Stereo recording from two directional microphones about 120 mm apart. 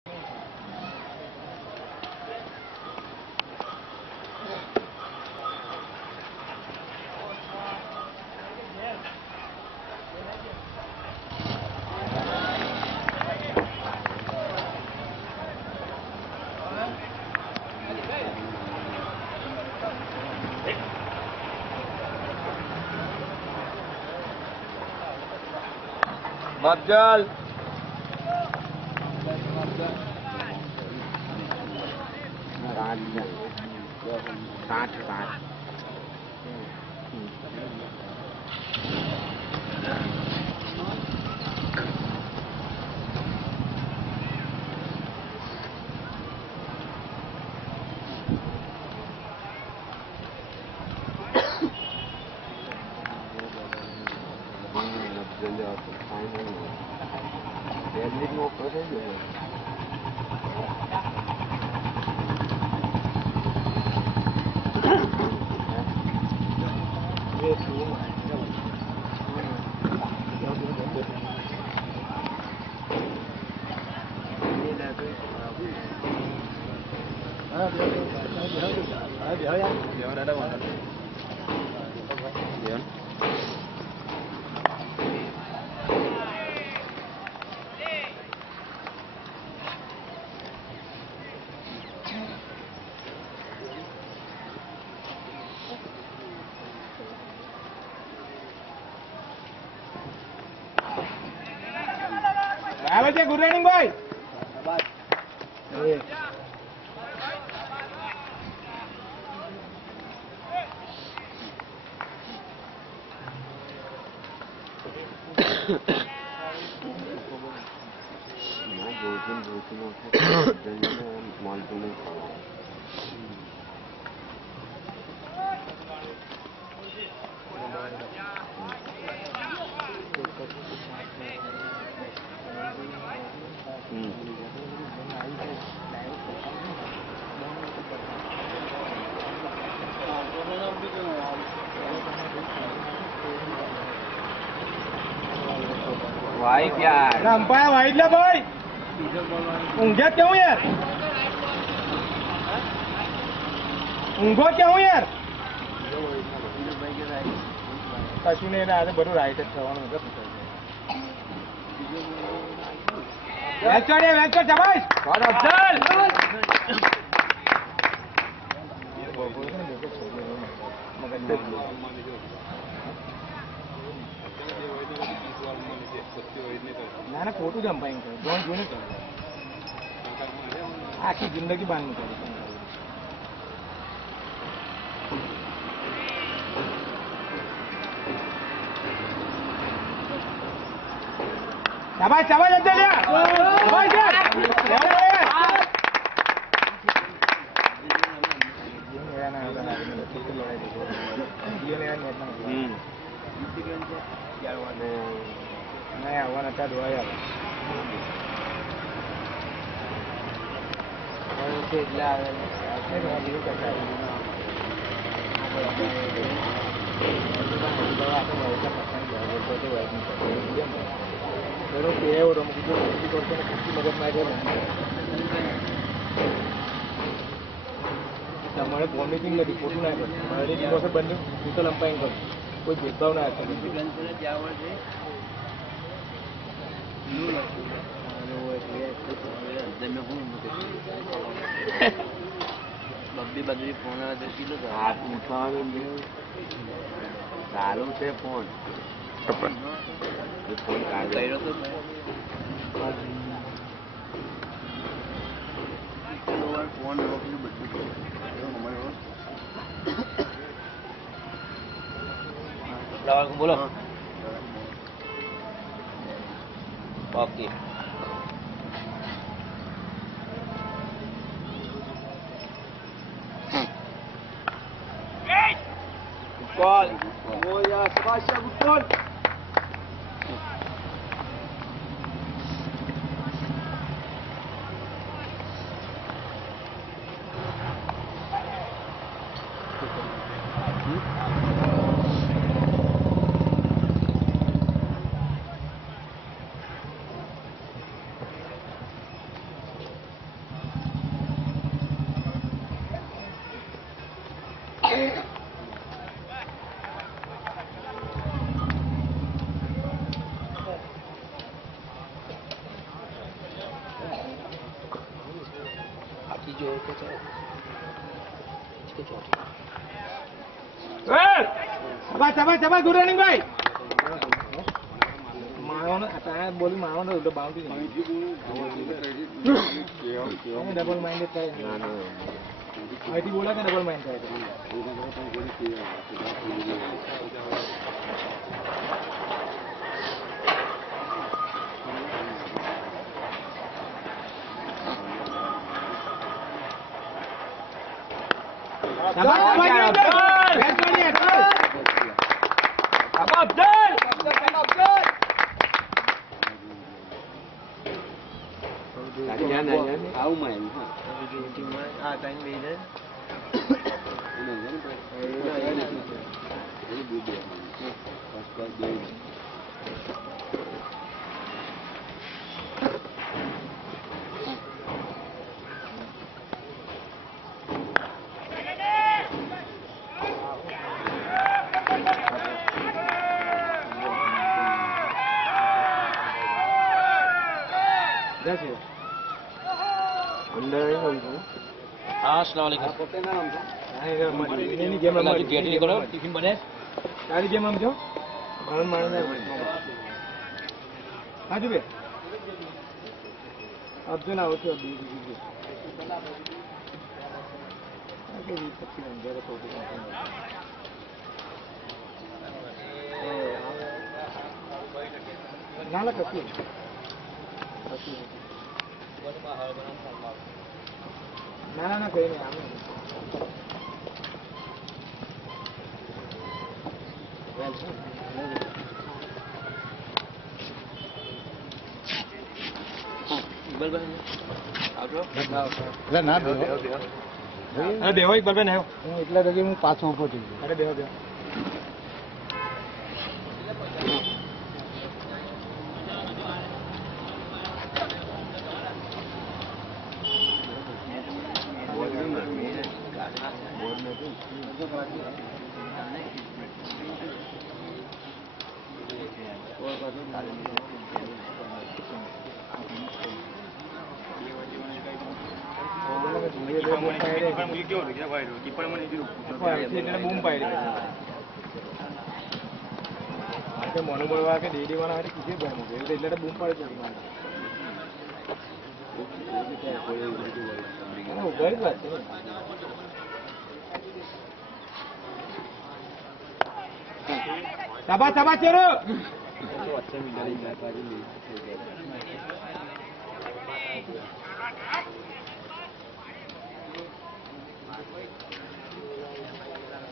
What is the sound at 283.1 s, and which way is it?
Vehicle, centre (ahead or behind).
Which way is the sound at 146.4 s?
5° left (ahead or behind).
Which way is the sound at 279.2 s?
45° left (ahead or behind).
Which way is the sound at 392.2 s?
55° right (ahead or behind).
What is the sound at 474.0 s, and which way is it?
Speech, 25° left (ahead or behind).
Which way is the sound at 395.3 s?
50° right (ahead or behind).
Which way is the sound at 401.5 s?
15° left (ahead or behind).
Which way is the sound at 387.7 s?
5° left (ahead or behind).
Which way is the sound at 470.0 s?
25° left (ahead or behind).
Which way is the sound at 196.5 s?
Centre (ahead or behind).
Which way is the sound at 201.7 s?
25° left (ahead or behind).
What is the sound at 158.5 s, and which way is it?
A man's voice, 15° left (ahead or behind).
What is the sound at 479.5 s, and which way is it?
A man's voice, 25° left (ahead or behind).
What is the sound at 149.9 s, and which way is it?
A man's voice, 15° left (ahead or behind).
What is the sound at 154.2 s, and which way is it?
Speech, 20° left (ahead or behind).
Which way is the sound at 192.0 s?
25° left (ahead or behind).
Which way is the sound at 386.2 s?
Centre (ahead or behind).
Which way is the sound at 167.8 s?
15° right (ahead or behind).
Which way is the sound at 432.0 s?
5° left (ahead or behind).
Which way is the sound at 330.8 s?
25° left (ahead or behind).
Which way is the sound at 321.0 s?
Centre (ahead or behind).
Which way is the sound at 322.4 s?
20° left (ahead or behind).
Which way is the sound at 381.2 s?
Centre (ahead or behind).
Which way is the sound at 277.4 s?
15° right (ahead or behind).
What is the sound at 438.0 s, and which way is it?
Speech, 20° left (ahead or behind).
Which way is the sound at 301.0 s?
Centre (ahead or behind).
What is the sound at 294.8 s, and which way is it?
Vehicle, centre (ahead or behind).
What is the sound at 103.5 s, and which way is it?
Speech, 25° left (ahead or behind).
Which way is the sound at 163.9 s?
25° left (ahead or behind).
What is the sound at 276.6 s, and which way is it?
Speech, centre (ahead or behind).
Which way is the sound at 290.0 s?
Centre (ahead or behind).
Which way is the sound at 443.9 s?
15° right (ahead or behind).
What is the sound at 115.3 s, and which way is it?
Cough, 50° right (ahead or behind).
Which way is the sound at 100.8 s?
Centre (ahead or behind).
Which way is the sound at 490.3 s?
30° left (ahead or behind).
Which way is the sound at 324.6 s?
Centre (ahead or behind).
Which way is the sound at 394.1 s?
25° left (ahead or behind).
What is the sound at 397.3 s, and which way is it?
A man's voice, 25° left (ahead or behind).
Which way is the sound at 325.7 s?
25° left (ahead or behind).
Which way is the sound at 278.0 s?
40° left (ahead or behind).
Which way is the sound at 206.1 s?
25° left (ahead or behind).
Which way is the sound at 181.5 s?
25° left (ahead or behind).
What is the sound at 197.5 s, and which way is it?
Applause, 10° left (ahead or behind).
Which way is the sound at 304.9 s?
25° left (ahead or behind).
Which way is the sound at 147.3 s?
20° left (ahead or behind).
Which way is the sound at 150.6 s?
40° right (ahead or behind).